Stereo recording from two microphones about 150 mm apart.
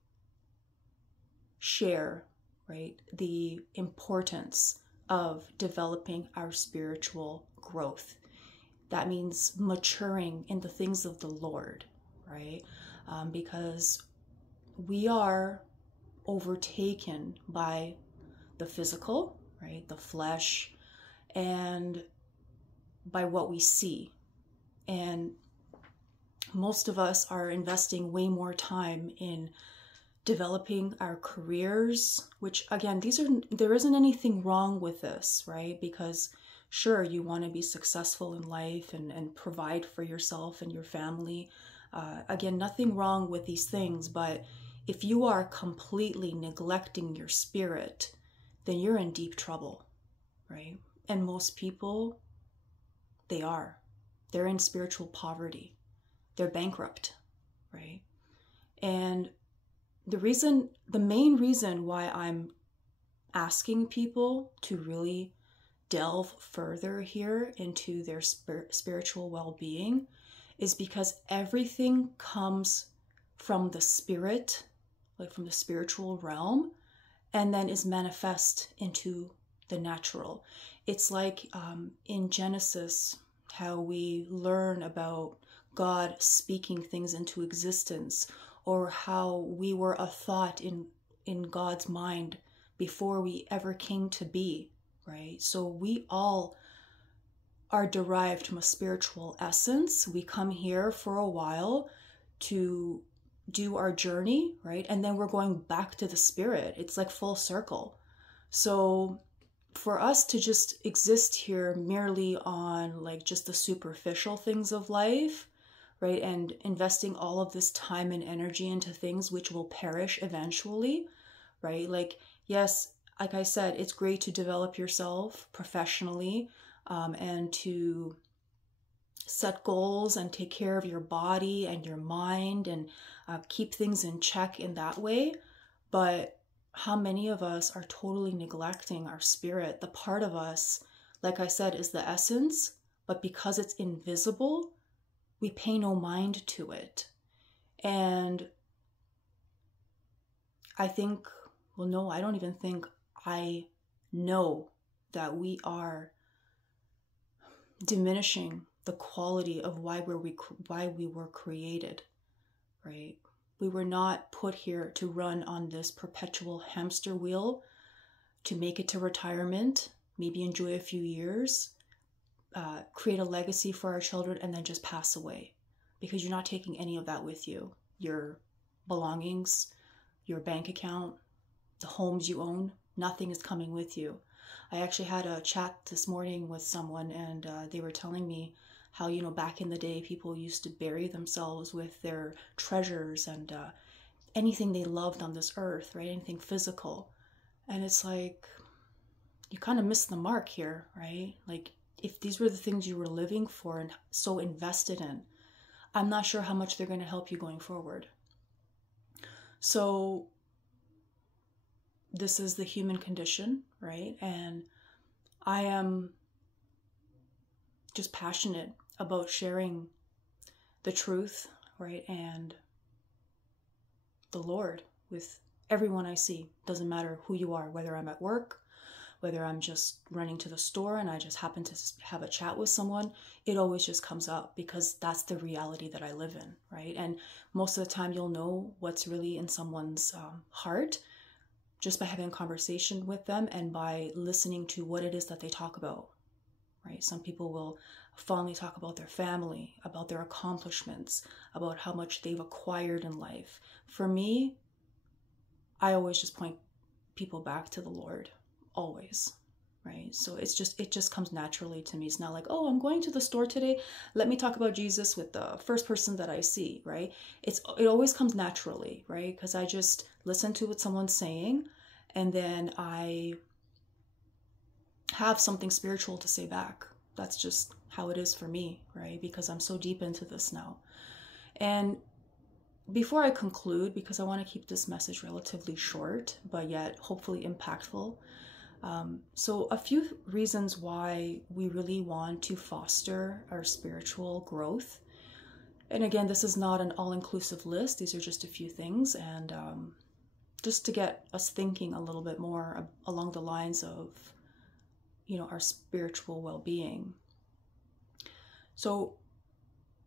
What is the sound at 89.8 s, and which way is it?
Mantra, 10° right (ahead or behind).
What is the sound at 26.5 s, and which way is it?
Speech, 15° right (ahead or behind).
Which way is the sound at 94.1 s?
10° right (ahead or behind).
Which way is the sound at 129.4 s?
10° right (ahead or behind).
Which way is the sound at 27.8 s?
10° right (ahead or behind).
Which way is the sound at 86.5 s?
10° right (ahead or behind).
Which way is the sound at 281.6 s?
10° right (ahead or behind).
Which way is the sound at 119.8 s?
20° right (ahead or behind).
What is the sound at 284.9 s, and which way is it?
Speech, 10° right (ahead or behind).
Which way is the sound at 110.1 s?
45° right (ahead or behind).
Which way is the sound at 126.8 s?
10° right (ahead or behind).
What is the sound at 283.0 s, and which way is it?
Speech, 15° right (ahead or behind).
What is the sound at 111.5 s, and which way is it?
Speech, 15° right (ahead or behind).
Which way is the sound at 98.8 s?
10° right (ahead or behind).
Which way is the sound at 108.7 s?
10° right (ahead or behind).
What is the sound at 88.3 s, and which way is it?
Speech, 15° right (ahead or behind).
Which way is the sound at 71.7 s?
10° right (ahead or behind).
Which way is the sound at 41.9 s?
10° right (ahead or behind).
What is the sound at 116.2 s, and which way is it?
Speech, 15° right (ahead or behind).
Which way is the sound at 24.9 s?
10° right (ahead or behind).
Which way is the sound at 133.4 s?
40° right (ahead or behind).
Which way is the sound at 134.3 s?
10° right (ahead or behind).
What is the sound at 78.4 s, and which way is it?
Speech, 45° right (ahead or behind).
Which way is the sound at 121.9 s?
10° right (ahead or behind).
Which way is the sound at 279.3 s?
15° right (ahead or behind).